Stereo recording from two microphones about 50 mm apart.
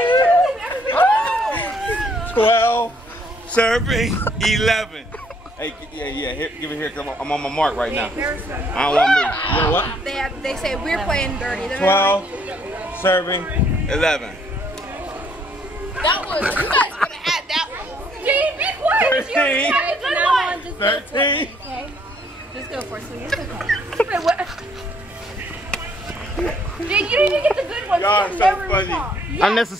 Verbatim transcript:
twelve, serving, eleven. Hey, yeah, yeah, here, give it here, because I'm on my mark right now. I don't want to move. You know what? They, have, they say we're playing dirty. They're twelve, like, serving, eleven. That was, you guys could have had that one. Gee, be quiet. thirteen, one. Just thirteen. Go for it, okay? Just go for it, sweetie. It's okay. Wait, what? Gee, you didn't even get the good one. Y'all are so funny. Yes. Unnecessary.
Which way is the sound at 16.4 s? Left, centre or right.
Right.